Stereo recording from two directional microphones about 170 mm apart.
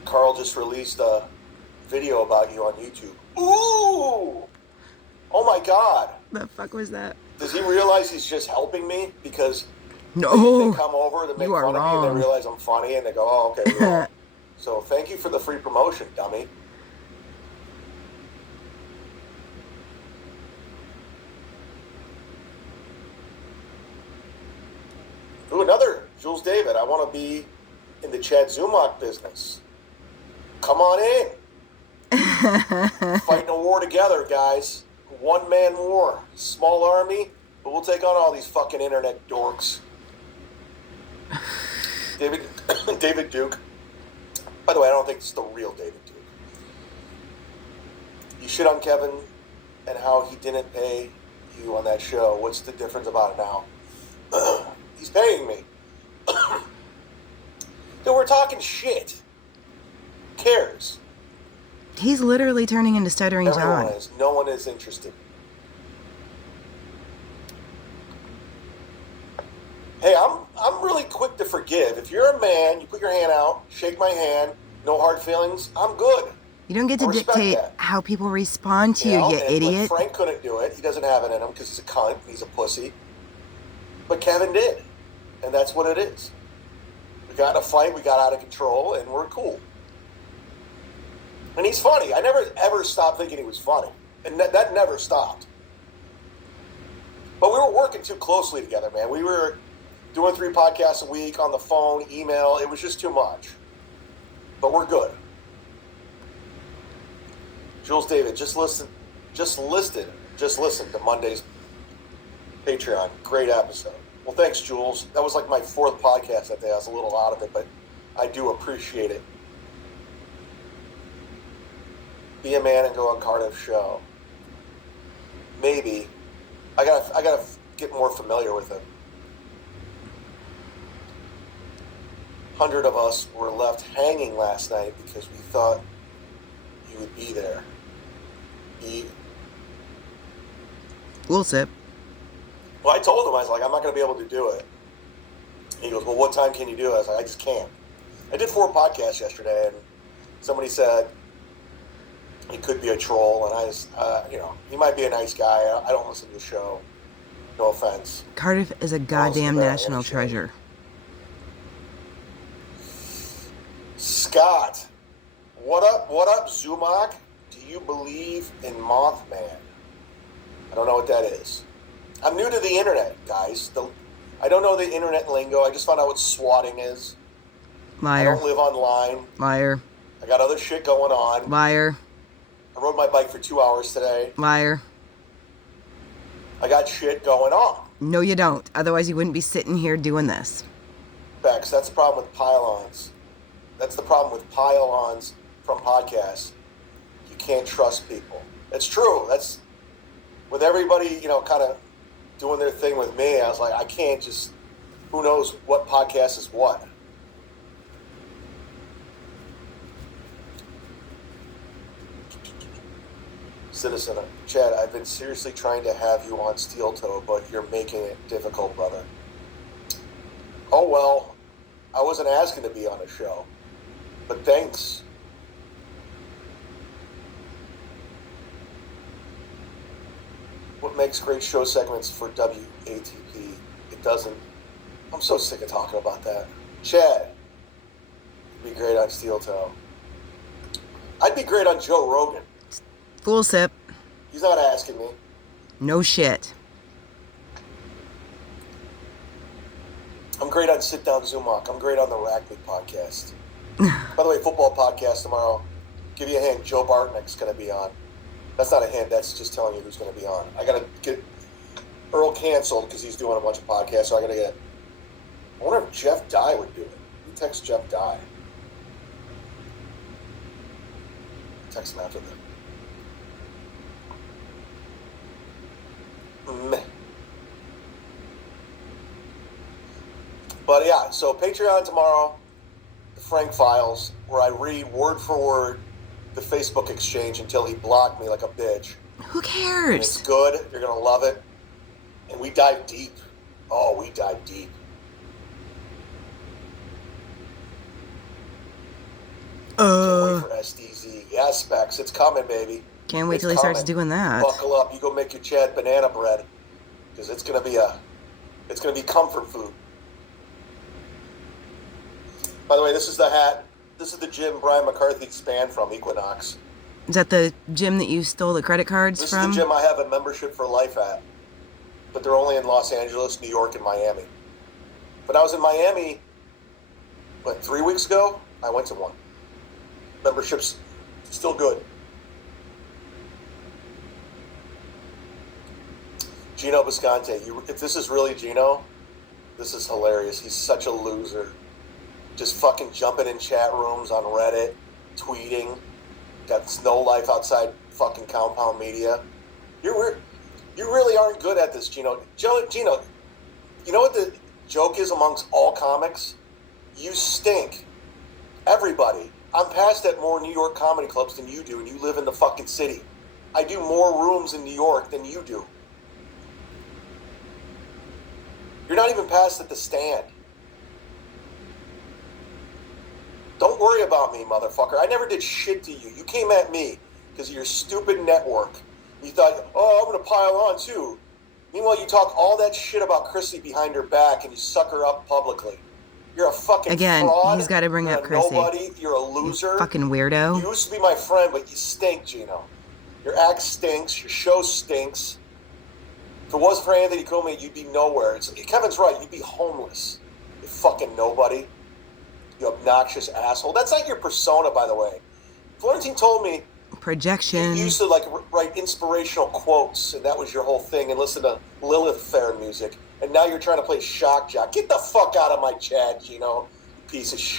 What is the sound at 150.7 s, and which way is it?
Speech, 50° left (ahead or behind).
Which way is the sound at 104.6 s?
50° left (ahead or behind).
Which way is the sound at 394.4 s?
75° left (ahead or behind).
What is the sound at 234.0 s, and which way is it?
A man's voice, 75° left (ahead or behind).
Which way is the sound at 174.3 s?
50° left (ahead or behind).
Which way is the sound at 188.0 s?
20° right (ahead or behind).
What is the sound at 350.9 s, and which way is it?
A man's voice, 75° left (ahead or behind).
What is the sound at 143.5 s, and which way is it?
Speech, 55° left (ahead or behind).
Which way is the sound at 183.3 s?
25° left (ahead or behind).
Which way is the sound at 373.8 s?
75° left (ahead or behind).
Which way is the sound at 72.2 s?
50° left (ahead or behind).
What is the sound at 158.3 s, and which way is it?
Speech, 25° right (ahead or behind).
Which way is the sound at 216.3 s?
35° left (ahead or behind).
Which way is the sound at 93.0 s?
55° left (ahead or behind).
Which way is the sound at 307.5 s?
75° left (ahead or behind).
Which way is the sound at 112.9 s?
50° left (ahead or behind).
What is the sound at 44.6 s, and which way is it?
Speech, 55° left (ahead or behind).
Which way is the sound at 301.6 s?
75° left (ahead or behind).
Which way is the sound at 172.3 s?
50° left (ahead or behind).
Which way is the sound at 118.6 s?
50° left (ahead or behind).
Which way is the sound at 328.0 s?
75° left (ahead or behind).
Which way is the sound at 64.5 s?
25° left (ahead or behind).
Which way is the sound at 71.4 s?
55° left (ahead or behind).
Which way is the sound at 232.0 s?
75° left (ahead or behind).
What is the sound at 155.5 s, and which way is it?
Speech, 50° left (ahead or behind).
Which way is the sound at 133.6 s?
25° left (ahead or behind).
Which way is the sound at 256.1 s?
70° left (ahead or behind).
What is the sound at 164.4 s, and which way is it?
A man's voice, 50° left (ahead or behind).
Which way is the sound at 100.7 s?
55° left (ahead or behind).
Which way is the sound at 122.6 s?
55° left (ahead or behind).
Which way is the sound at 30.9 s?
55° left (ahead or behind).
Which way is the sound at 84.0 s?
50° left (ahead or behind).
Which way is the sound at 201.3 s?
65° left (ahead or behind).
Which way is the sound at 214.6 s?
50° left (ahead or behind).